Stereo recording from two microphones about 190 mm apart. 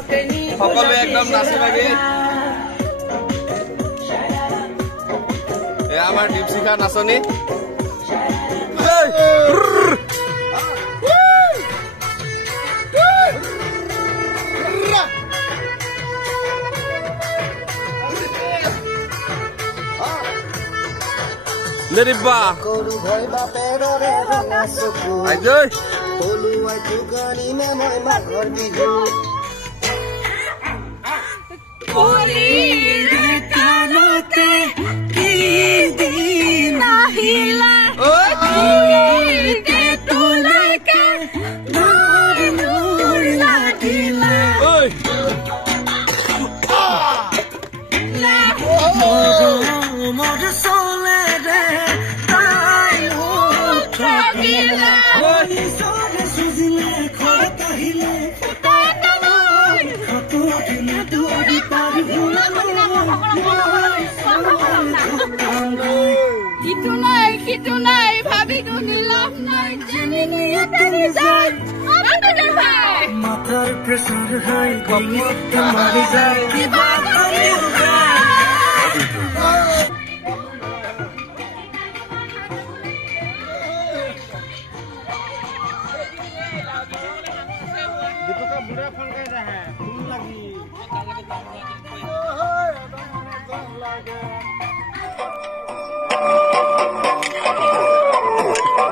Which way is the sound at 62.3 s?
30° left (ahead or behind).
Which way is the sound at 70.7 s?
10° left (ahead or behind).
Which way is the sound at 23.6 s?
40° left (ahead or behind).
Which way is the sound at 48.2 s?
30° right (ahead or behind).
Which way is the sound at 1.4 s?
40° left (ahead or behind).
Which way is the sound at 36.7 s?
15° right (ahead or behind).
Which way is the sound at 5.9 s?
25° left (ahead or behind).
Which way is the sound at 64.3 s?
40° left (ahead or behind).